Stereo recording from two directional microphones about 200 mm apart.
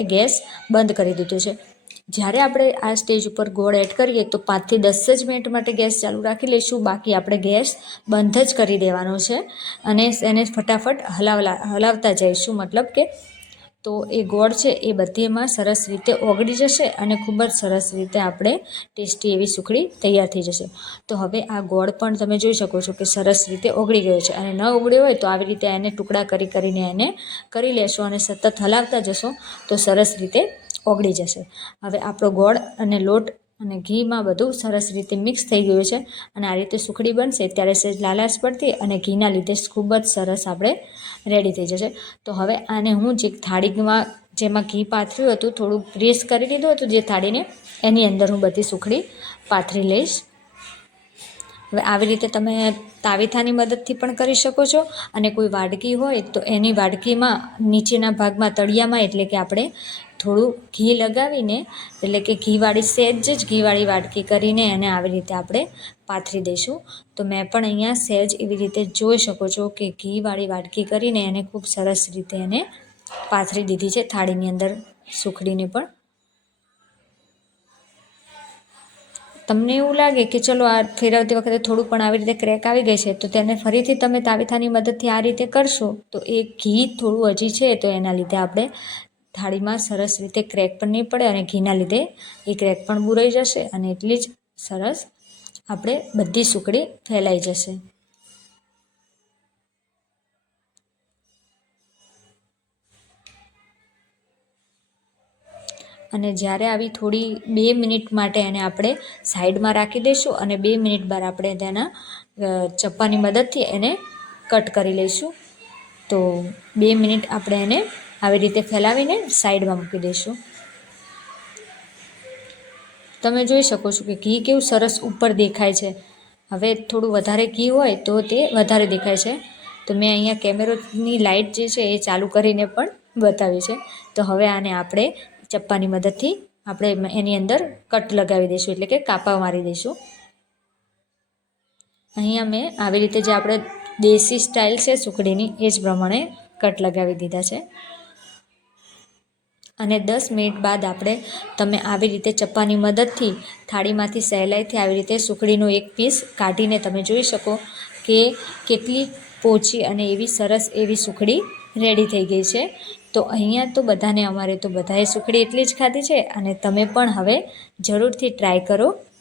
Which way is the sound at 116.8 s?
25° left (ahead or behind).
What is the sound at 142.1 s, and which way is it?
A woman's voice, 25° left (ahead or behind).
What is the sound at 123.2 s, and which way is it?
A woman's voice, 25° left (ahead or behind).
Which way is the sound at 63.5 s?
25° left (ahead or behind).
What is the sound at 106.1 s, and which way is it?
A woman's voice, 25° left (ahead or behind).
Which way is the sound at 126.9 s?
25° left (ahead or behind).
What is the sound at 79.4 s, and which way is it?
A woman's voice, 25° left (ahead or behind).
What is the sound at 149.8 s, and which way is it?
A woman's voice, 25° left (ahead or behind).